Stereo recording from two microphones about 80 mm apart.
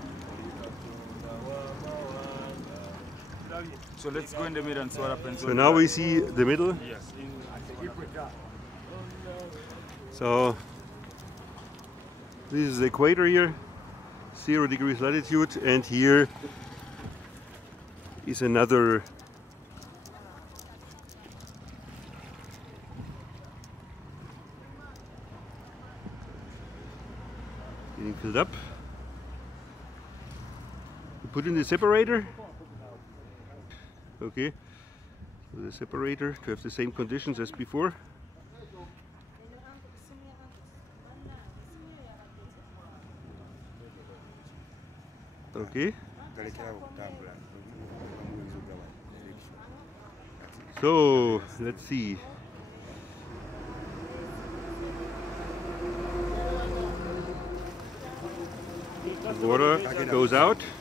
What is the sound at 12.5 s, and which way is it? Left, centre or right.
Speech, left.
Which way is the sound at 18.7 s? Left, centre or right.
Left.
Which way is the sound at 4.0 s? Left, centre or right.
Centre.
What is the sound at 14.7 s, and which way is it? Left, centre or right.
Speech, left.